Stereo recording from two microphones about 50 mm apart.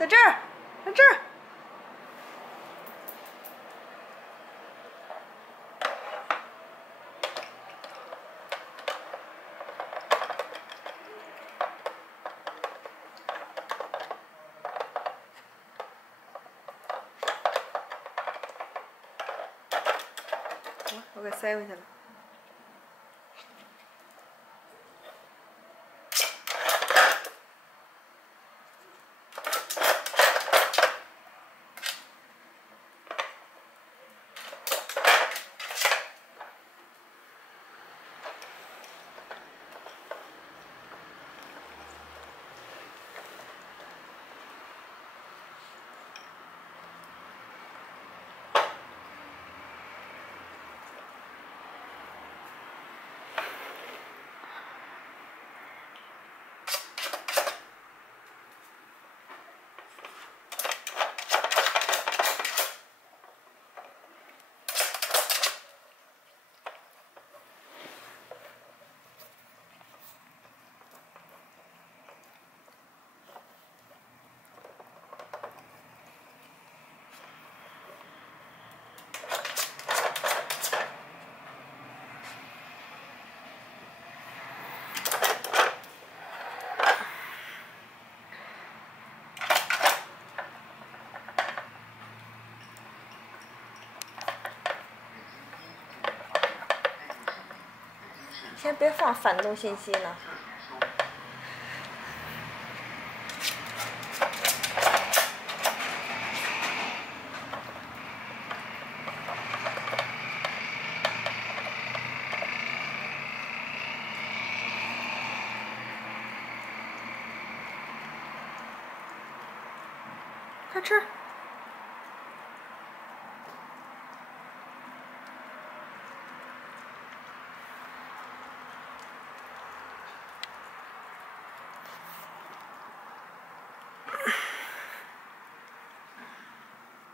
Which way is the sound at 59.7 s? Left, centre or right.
Centre.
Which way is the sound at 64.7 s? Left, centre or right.
Centre.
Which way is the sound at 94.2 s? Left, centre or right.
Centre.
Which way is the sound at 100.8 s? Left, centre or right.
Centre.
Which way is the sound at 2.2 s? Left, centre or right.
Centre.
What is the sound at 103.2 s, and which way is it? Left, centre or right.
Rub, centre.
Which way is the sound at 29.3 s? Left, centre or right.
Centre.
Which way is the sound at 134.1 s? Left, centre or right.
Centre.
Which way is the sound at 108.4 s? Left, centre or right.
Centre.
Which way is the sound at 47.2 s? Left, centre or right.
Centre.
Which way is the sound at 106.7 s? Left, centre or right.
Centre.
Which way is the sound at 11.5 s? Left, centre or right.
Centre.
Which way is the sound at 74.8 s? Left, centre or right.
Centre.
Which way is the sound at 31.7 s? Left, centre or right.
Centre.